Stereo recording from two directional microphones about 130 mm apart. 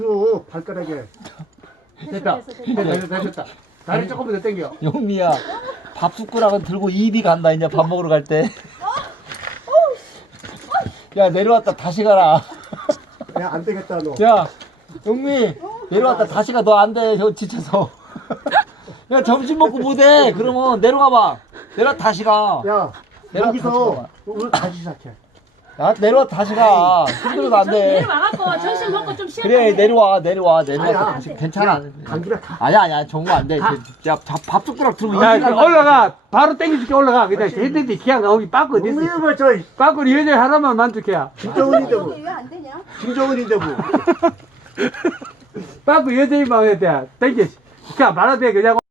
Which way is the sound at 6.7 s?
40° left (ahead or behind).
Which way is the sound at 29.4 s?
65° left (ahead or behind).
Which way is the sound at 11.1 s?
45° left (ahead or behind).